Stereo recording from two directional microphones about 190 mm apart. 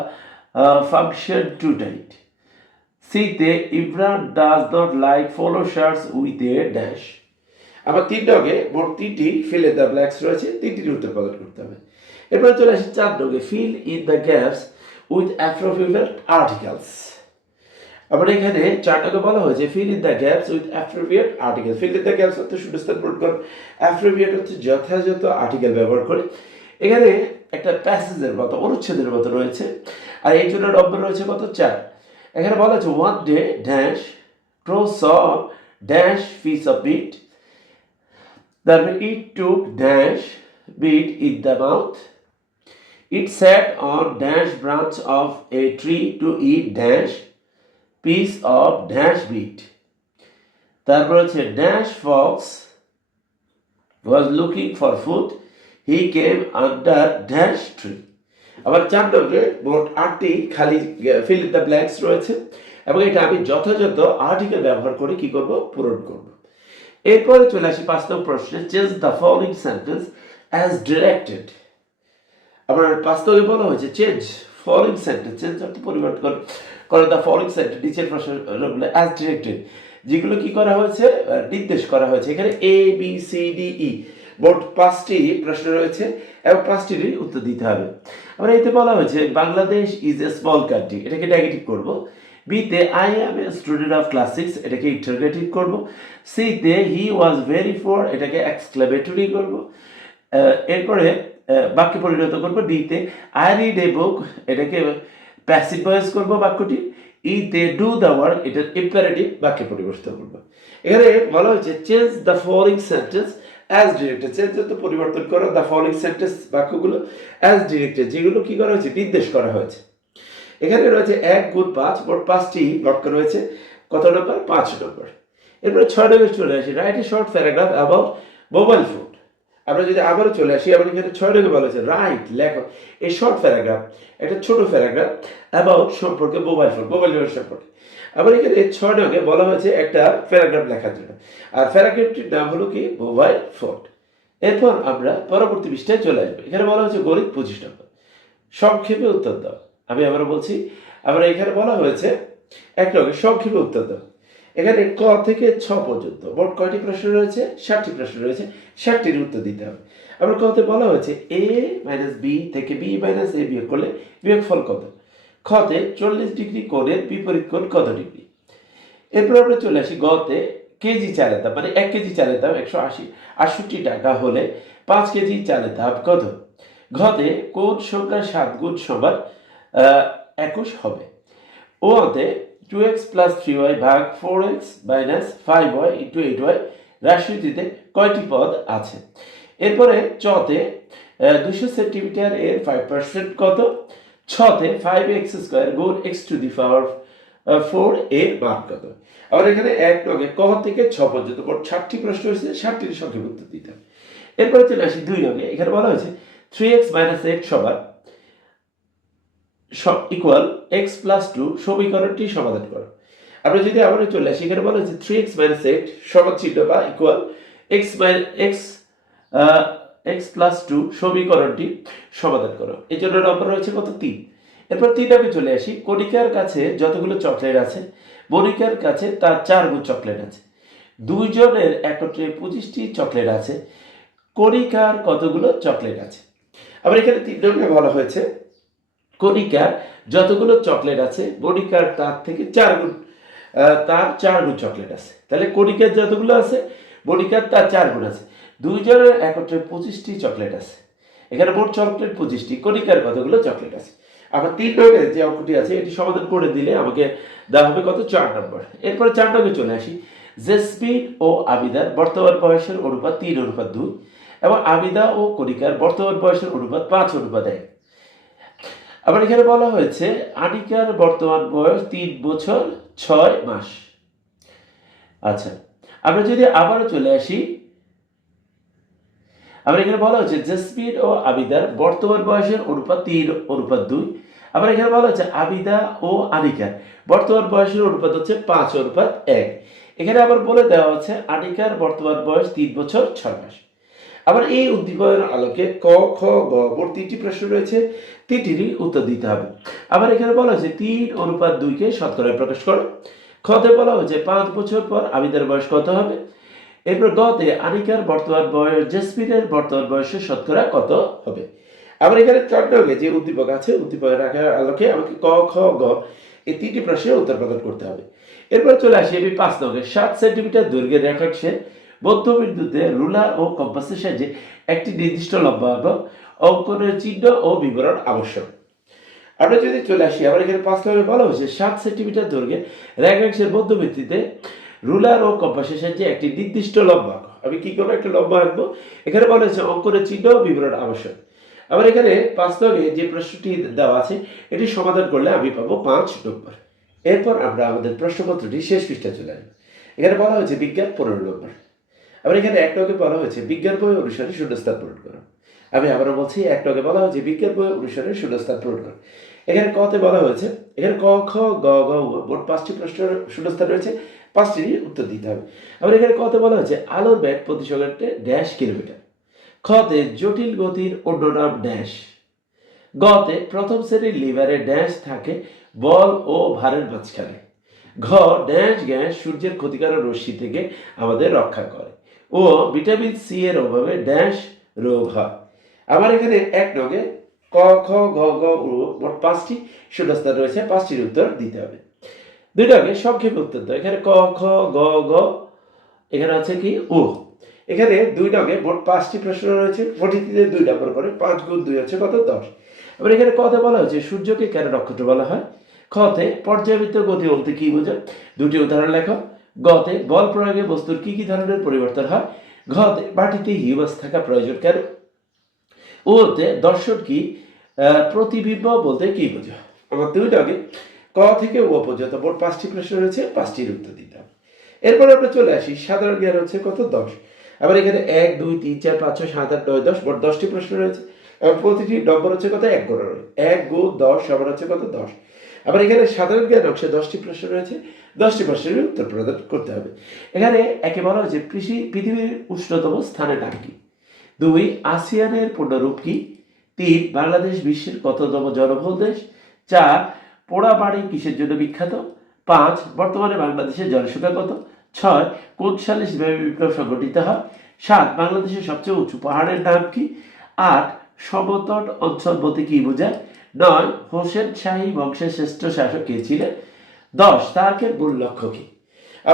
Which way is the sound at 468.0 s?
35° right (ahead or behind).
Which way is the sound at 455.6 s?
15° right (ahead or behind).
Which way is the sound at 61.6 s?
30° right (ahead or behind).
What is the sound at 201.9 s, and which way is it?
Speech, 40° right (ahead or behind).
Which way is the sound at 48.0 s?
20° right (ahead or behind).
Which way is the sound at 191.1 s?
25° right (ahead or behind).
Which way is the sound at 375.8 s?
30° right (ahead or behind).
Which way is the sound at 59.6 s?
35° right (ahead or behind).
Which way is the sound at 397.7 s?
45° right (ahead or behind).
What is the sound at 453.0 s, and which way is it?
Speech, 10° right (ahead or behind).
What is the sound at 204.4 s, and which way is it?
Speech, 25° right (ahead or behind).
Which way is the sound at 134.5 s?
35° right (ahead or behind).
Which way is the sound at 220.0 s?
15° right (ahead or behind).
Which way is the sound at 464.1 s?
15° right (ahead or behind).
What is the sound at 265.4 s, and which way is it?
Speech, 25° right (ahead or behind).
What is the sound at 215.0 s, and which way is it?
Speech, 30° right (ahead or behind).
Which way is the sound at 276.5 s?
20° right (ahead or behind).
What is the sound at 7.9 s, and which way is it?
Speech, 40° right (ahead or behind).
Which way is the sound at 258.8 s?
25° right (ahead or behind).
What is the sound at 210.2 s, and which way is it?
Speech, 25° right (ahead or behind).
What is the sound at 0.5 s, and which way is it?
Speech, 15° right (ahead or behind).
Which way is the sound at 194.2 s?
25° right (ahead or behind).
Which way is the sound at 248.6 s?
25° right (ahead or behind).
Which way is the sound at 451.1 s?
10° right (ahead or behind).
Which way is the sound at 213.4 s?
40° right (ahead or behind).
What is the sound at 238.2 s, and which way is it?
Speech, 30° right (ahead or behind).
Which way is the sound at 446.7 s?
20° right (ahead or behind).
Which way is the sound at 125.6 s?
30° right (ahead or behind).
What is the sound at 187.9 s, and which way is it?
Speech, 30° right (ahead or behind).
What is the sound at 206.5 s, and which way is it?
Speech, 25° right (ahead or behind).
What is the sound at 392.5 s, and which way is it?
Speech, 30° right (ahead or behind).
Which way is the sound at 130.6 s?
35° right (ahead or behind).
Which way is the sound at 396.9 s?
25° right (ahead or behind).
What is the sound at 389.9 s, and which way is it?
Speech, 40° right (ahead or behind).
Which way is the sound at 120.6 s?
35° right (ahead or behind).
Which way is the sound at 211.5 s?
25° right (ahead or behind).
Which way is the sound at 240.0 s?
30° right (ahead or behind).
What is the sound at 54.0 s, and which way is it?
Speech, 20° right (ahead or behind).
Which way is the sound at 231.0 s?
25° right (ahead or behind).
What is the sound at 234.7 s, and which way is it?
Speech, 25° right (ahead or behind).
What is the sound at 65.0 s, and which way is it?
Speech, 35° right (ahead or behind).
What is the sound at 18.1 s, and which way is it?
Speech, 35° right (ahead or behind).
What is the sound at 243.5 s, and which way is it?
Speech, 30° right (ahead or behind).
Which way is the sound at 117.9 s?
40° right (ahead or behind).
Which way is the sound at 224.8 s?
30° right (ahead or behind).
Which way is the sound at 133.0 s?
35° right (ahead or behind).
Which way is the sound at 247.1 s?
30° right (ahead or behind).